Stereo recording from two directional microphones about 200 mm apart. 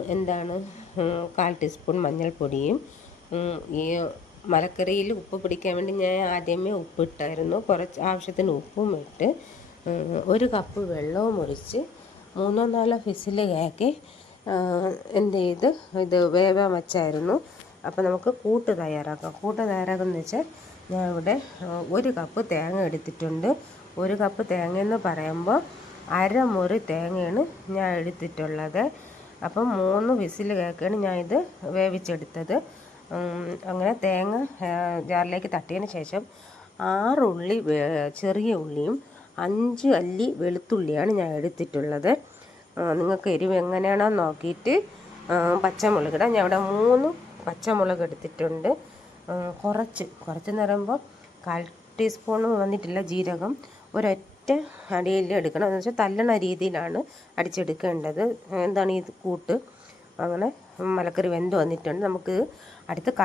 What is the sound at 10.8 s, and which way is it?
A woman's voice, 15° left (ahead or behind).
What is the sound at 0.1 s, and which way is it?
Speech, 35° left (ahead or behind).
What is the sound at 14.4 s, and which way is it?
A woman's voice, 20° left (ahead or behind).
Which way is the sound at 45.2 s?
10° right (ahead or behind).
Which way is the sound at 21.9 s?
10° left (ahead or behind).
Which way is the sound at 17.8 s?
5° left (ahead or behind).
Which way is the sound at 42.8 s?
10° right (ahead or behind).